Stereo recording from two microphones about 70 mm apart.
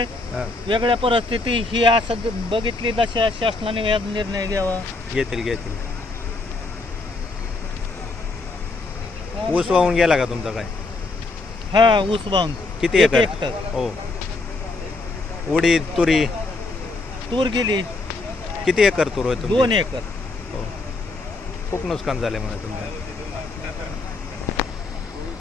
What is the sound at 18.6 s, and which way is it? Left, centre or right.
Speech, centre.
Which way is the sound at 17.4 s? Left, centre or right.
Right.